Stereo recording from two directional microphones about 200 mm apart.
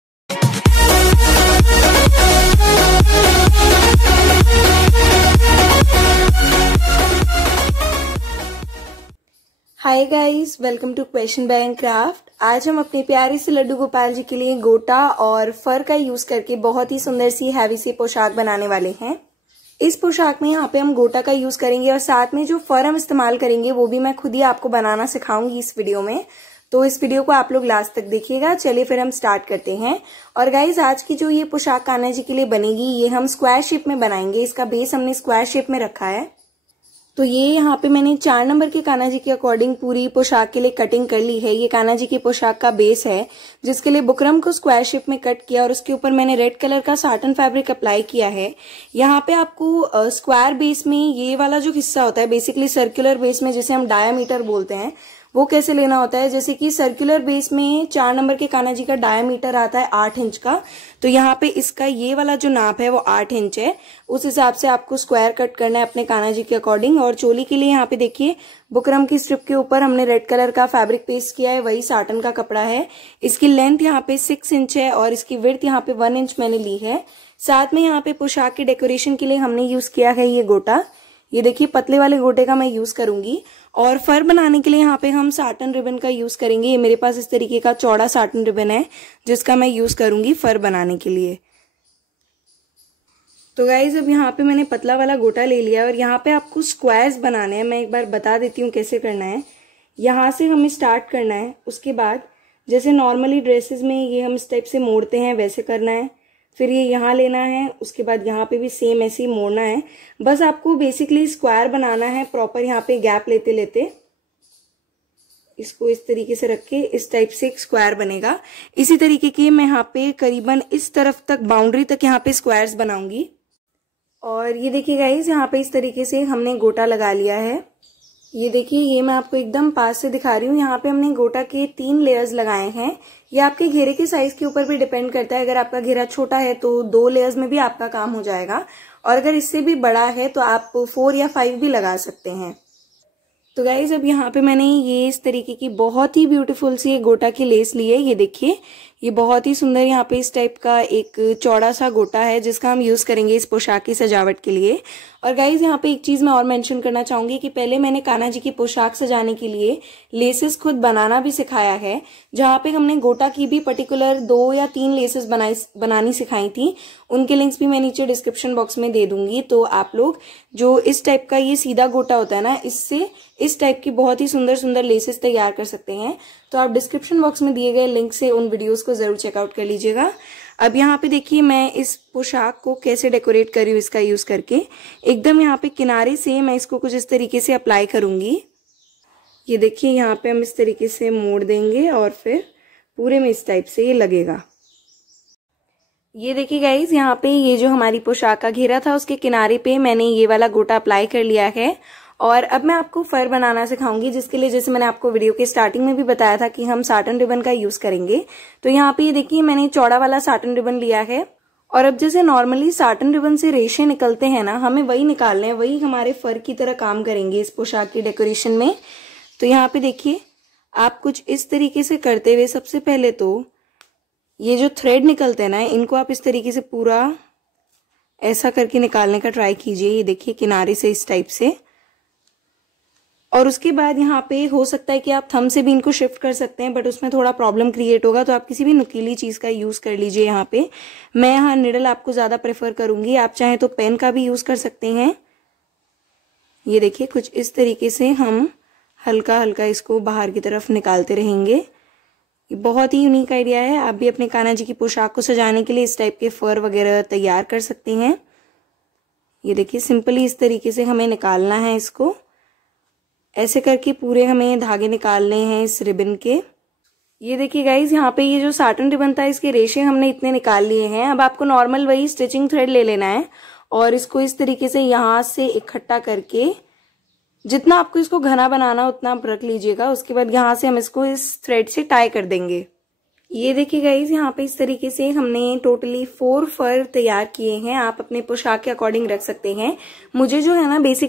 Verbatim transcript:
Hi guys, welcome to question by and craft. आज हम अपने प्यारे से लड्डू गोपाल जी के लिए गोटा और फर का यूज करके बहुत ही सुंदर सी हैवी सी पोशाक बनाने वाले हैं। इस पोशाक में यहाँ पे हम गोटा का यूज करेंगे और साथ में जो फर हम इस्तेमाल करेंगे वो भी मैं खुद ही आपको बनाना सिखाऊंगी इस वीडियो में। तो इस वीडियो को आप लोग लास्ट तक देखिएगा। चलिए फिर हम स्टार्ट करते हैं। और गाइज, आज की जो ये पोशाक कान्हा जी के लिए बनेगी ये हम स्क्वायर शेप में बनाएंगे। इसका बेस हमने स्क्वायर शेप में रखा है। तो ये यहाँ पे मैंने चार नंबर के कान्हा जी के अकॉर्डिंग पूरी पोशाक के लिए कटिंग कर ली है। ये कान्हा जी की पोशाक का बेस है जिसके लिए बुकरम को स्क्वायर शेप में कट किया और उसके ऊपर मैंने रेड कलर का साटन फैब्रिक अप्लाई किया है। यहाँ पे आपको स्क्वायर बेस में ये वाला जो हिस्सा होता है, बेसिकली सर्कुलर बेस में जिसे हम डायामीटर बोलते हैं, वो कैसे लेना होता है। जैसे कि सर्कुलर बेस में चार नंबर के कान्हा जी का डायामीटर आता है आठ इंच का। तो यहाँ पे इसका ये वाला जो नाप है वो आठ इंच है। उस हिसाब से आपको स्क्वायर कट करना है अपने कान्हा जी के अकॉर्डिंग। और चोली के लिए यहाँ पे देखिए बुकरम की स्ट्रिप के ऊपर हमने रेड कलर का फैब्रिक पेस्ट किया है, वही साटन का कपड़ा है। इसकी लेंथ यहाँ पे सिक्स इंच है और इसकी विड्थ यहाँ पे वन इंच मैंने ली है। साथ में यहाँ पे पोशाक के डेकोरेशन के लिए हमने यूज किया है ये गोटा। ये देखिए पतले वाले गोटे का मैं यूज करूंगी। और फर बनाने के लिए यहाँ पे हम साटन रिबन का यूज करेंगे। ये मेरे पास इस तरीके का चौड़ा साटन रिबन है जिसका मैं यूज करूंगी फर बनाने के लिए। तो गाइज, अब यहाँ पे मैंने पतला वाला गोटा ले लिया और यहाँ पे आपको स्क्वायर्स बनाने हैं। मैं एक बार बता देती हूँ कैसे करना है। यहाँ से हमें स्टार्ट करना है। उसके बाद जैसे नॉर्मली ड्रेसेस में ये हम इस टाइप से मोड़ते हैं वैसे करना है। फिर ये यहाँ लेना है, उसके बाद यहाँ पे भी सेम ऐसे ही मोड़ना है। बस आपको बेसिकली स्क्वायर बनाना है प्रॉपर। यहाँ पे गैप लेते लेते इसको इस तरीके से रख के इस टाइप से एक स्क्वायर बनेगा। इसी तरीके के मैं यहाँ पे करीबन इस तरफ तक बाउंड्री तक यहाँ पे स्क्वायर्स बनाऊंगी। और ये देखिए गाइज, यहाँ पे इस तरीके से हमने गोटा लगा लिया है। ये देखिए, ये मैं आपको एकदम पास से दिखा रही हूँ। यहाँ पे हमने गोटा के तीन लेयर्स लगाए हैं। ये आपके घेरे के साइज के ऊपर भी डिपेंड करता है। अगर आपका घेरा छोटा है तो दो लेयर्स में भी आपका काम हो जाएगा, और अगर इससे भी बड़ा है तो आप फोर या फाइव भी लगा सकते हैं। तो गाइज, अब यहाँ पे मैंने ये इस तरीके की बहुत ही ब्यूटीफुल सी गोटा की लेस ली है। ये देखिए, ये बहुत ही सुंदर यहाँ पे इस टाइप का एक चौड़ा सा गोटा है जिसका हम यूज करेंगे इस पोशाक की सजावट के लिए। और गाइज, यहाँ पे एक चीज मैं और मेंशन करना चाहूंगी कि पहले मैंने कान्हा जी की पोशाक सजाने के लिए लेसेस खुद बनाना भी सिखाया है, जहाँ पे हमने गोटा की भी पर्टिकुलर दो या तीन लेसेस बनाई बनानी सिखाई थी। उनके लिंक्स भी मैं नीचे डिस्क्रिप्शन बॉक्स में दे दूंगी। तो आप लोग जो इस टाइप का ये सीधा गोटा होता है ना, इससे इस टाइप की बहुत ही सुंदर सुंदर लेसेस तैयार कर सकते हैं। तो आप डिस्क्रिप्शन बॉक्स में दिए गए लिंक से उन वीडियोस को जरूर चेकआउट कर लीजिएगा। अब यहाँ पे देखिए मैं इस पोशाक को कैसे डेकोरेट कर रही हूँ इसका यूज करके। एकदम यहाँ पे किनारे से मैं इसको कुछ इस तरीके से अप्लाई करूंगी। ये देखिए, यहाँ पे हम इस तरीके से मोड़ देंगे और फिर पूरे में इस टाइप से ये लगेगा। ये देखिए गाइज, यहाँ पे ये जो हमारी पोशाक का घेरा था उसके किनारे पे मैंने ये वाला गोटा अप्लाई कर लिया है। और अब मैं आपको फर बनाना सिखाऊंगी, जिसके लिए जैसे मैंने आपको वीडियो के स्टार्टिंग में भी बताया था कि हम साटन रिबन का यूज करेंगे। तो यहाँ पे ये देखिए मैंने चौड़ा वाला साटन रिबन लिया है। और अब जैसे नॉर्मली साटन रिबन से रेशे निकलते हैं ना, हमें वही निकालने हैं, वही हमारे फर की तरह काम करेंगे इस पोशाक की डेकोरेशन में। तो यहाँ पे देखिए आप कुछ इस तरीके से करते हुए सबसे पहले तो ये जो थ्रेड निकलते हैं ना, इनको आप इस तरीके से पूरा ऐसा करके निकालने का ट्राई कीजिए। ये देखिए किनारे से इस टाइप से। और उसके बाद यहाँ पे हो सकता है कि आप थंब से भी इनको शिफ्ट कर सकते हैं, बट उसमें थोड़ा प्रॉब्लम क्रिएट होगा। तो आप किसी भी नुकीली चीज का यूज कर लीजिए। यहाँ पे मैं यहाँ निडल आपको ज्यादा प्रेफर करूंगी। आप चाहें तो पेन का भी यूज कर सकते हैं। ये देखिए कुछ इस तरीके से हम हल्का हल्का इसको बाहर की तरफ निकालते रहेंगे। ये बहुत ही यूनिक आइडिया है। आप भी अपने कान्हा जी की पोशाक को सजाने के लिए इस टाइप के फर वगैरह तैयार कर सकते हैं। ये देखिए सिंपली इस तरीके से हमें निकालना है इसको। ऐसे करके पूरे हमें धागे निकालने हैं इस रिबन के। ये देखिए गाइज, यहाँ पे ये जो साटन रिबन था इसके रेशे हमने इतने निकाल लिए हैं। अब आपको नॉर्मल वही स्टिचिंग थ्रेड ले लेना है और इसको इस तरीके से यहाँ से इकट्ठा करके, जितना आपको इसको घना बनाना उतना आप रख लीजिएगा। उसके बाद यहाँ से हम इसको इस थ्रेड से टाई कर देंगे। ये देखिए गाइज, यहाँ पे इस तरीके से हमने टोटली फोर फर तैयार किए हैं। आप अपने पोशाक के अकॉर्डिंग रख सकते हैं। मुझे जो है ना बेसिक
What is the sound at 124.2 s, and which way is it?
A woman's voice, 15° right (ahead or behind).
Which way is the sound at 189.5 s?
55° right (ahead or behind).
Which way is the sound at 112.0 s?
35° right (ahead or behind).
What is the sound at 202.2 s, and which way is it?
A woman's voice, 5° right (ahead or behind).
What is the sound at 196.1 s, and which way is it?
Speech, 5° right (ahead or behind).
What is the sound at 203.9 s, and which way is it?
A woman's voice, 25° right (ahead or behind).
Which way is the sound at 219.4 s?
35° right (ahead or behind).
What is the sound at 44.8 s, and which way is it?
Speech, 20° right (ahead or behind).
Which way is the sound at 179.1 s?
25° right (ahead or behind).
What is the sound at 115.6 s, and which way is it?
Speech, 30° right (ahead or behind).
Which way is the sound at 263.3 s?
30° right (ahead or behind).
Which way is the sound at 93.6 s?
50° right (ahead or behind).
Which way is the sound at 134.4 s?
15° right (ahead or behind).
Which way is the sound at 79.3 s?
15° right (ahead or behind).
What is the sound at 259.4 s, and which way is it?
Speech, 35° right (ahead or behind).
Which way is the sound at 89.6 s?
45° right (ahead or behind).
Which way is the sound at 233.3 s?
40° right (ahead or behind).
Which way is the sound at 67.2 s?
30° right (ahead or behind).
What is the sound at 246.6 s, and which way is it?
Speech, 35° right (ahead or behind).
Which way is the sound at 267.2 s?
10° right (ahead or behind).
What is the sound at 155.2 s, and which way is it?
A woman's voice, 25° right (ahead or behind).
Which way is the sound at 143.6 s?
25° right (ahead or behind).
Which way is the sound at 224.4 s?
30° right (ahead or behind).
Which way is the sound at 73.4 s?
35° right (ahead or behind).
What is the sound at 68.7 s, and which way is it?
Speech, 15° right (ahead or behind).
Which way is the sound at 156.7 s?
25° right (ahead or behind).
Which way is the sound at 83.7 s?
40° right (ahead or behind).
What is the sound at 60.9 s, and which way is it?
Speech, 40° right (ahead or behind).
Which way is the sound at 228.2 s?
35° right (ahead or behind).